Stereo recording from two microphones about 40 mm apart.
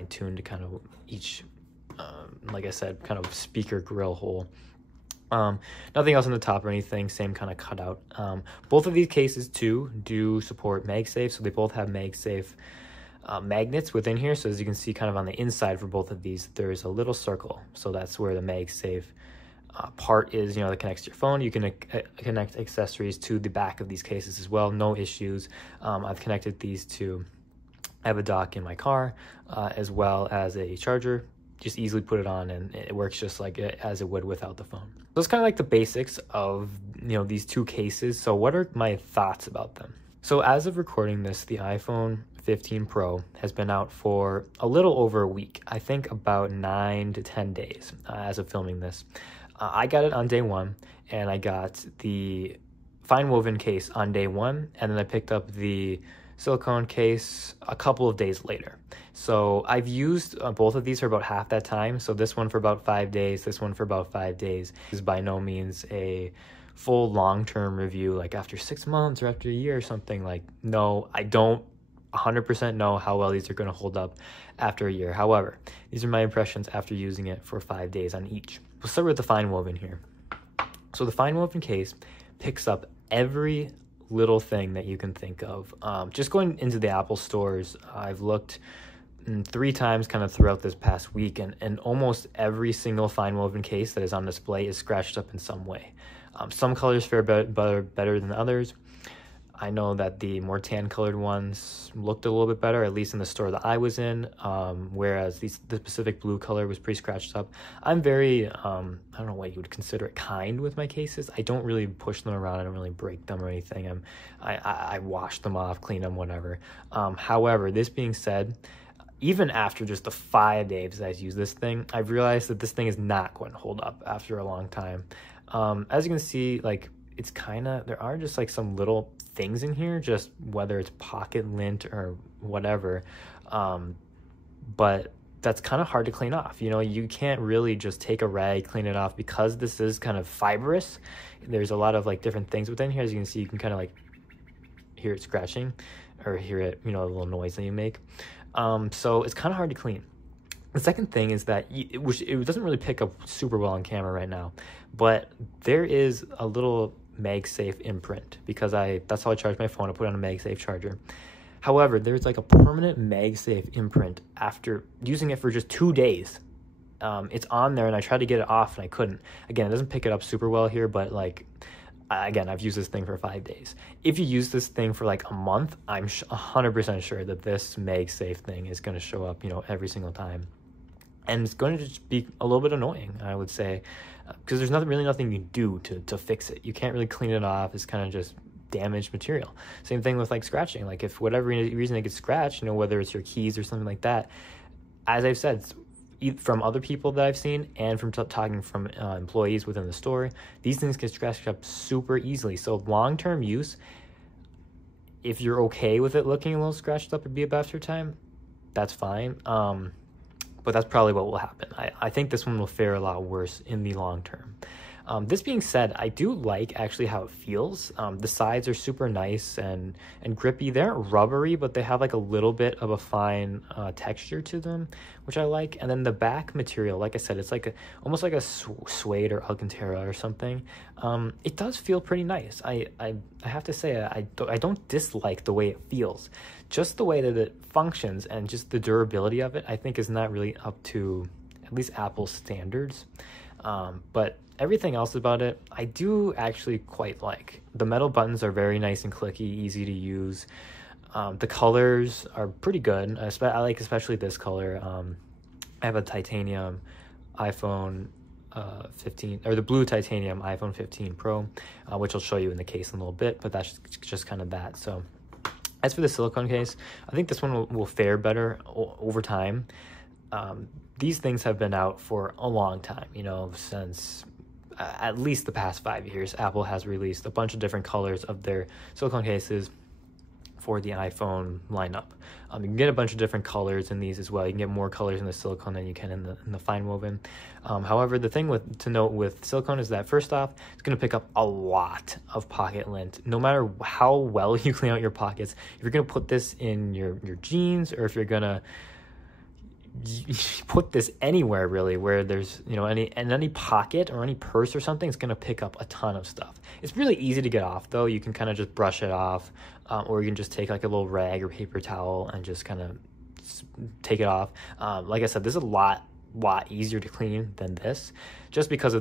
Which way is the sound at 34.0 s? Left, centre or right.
Right.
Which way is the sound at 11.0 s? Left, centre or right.
Right.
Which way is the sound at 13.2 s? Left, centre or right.
Right.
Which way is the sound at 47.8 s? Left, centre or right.
Right.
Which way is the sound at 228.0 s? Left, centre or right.
Right.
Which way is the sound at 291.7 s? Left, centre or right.
Centre.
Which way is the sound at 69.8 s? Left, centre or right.
Centre.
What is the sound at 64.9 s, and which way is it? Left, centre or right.
Speech, centre.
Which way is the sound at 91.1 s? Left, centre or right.
Right.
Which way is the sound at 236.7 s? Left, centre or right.
Right.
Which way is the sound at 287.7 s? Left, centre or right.
Right.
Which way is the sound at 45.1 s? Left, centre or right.
Right.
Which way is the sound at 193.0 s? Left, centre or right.
Right.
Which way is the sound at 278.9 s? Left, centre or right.
Right.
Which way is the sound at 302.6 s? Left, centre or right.
Centre.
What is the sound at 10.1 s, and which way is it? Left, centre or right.
Speech, right.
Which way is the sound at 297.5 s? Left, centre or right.
Right.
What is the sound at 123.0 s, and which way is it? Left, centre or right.
Speech, right.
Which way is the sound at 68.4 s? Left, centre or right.
Centre.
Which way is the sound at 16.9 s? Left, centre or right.
Right.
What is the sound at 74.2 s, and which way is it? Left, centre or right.
Speech, centre.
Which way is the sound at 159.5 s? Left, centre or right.
Centre.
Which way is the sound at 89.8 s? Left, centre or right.
Right.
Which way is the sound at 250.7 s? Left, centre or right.
Right.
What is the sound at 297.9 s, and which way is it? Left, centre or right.
Speech, centre.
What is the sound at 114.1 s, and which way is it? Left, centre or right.
Speech, right.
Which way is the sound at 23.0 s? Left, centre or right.
Centre.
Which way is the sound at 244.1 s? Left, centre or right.
Right.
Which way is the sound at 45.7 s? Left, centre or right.
Right.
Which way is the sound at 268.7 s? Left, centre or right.
Right.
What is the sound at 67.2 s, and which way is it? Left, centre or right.
Speech, right.